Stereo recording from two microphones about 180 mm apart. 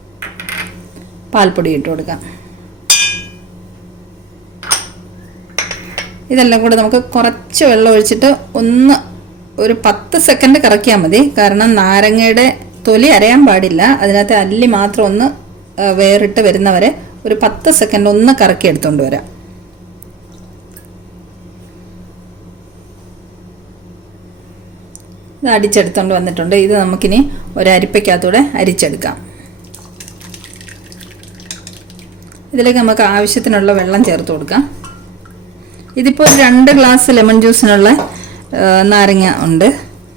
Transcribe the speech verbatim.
പാൽപ്പൊടി ഇട്ട് കൊടുക്കാം. ഇതെല്ലാം കൂടെ നമുക്ക് കുറച്ച് വെള്ളം ഒഴിച്ചിട്ട് ഒന്ന് ഒരു പത്ത് സെക്കൻഡ് കറക്കിയാൽ മതി. കാരണം നാരങ്ങയുടെ തൊലി അരയാൻ പാടില്ല, അതിനകത്ത് അല്ലി മാത്രം ഒന്ന് വേറിട്ട് വരുന്നവരെ ഒരു പത്ത് സെക്കൻഡ് ഒന്ന് കറക്കി എടുത്തുകൊണ്ട് വരാം. ഇത് അടിച്ചെടുത്തുകൊണ്ട് വന്നിട്ടുണ്ട്. ഇത് നമുക്കിനി ഒരു അരിപ്പയ്ക്കകത്തൂടെ അരിച്ചെടുക്കാം. ഇതിലേക്ക് നമുക്ക് ആവശ്യത്തിനുള്ള വെള്ളം ചേർത്ത് കൊടുക്കാം. ഇതിപ്പോൾ ഒരു രണ്ട് ഗ്ലാസ് ലെമൺ ജ്യൂസിനുള്ള നാരങ്ങ ഉണ്ട്.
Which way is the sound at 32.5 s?
45° right (ahead or behind).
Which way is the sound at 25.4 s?
40° right (ahead or behind).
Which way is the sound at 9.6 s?
55° right (ahead or behind).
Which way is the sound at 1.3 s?
45° right (ahead or behind).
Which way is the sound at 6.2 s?
45° right (ahead or behind).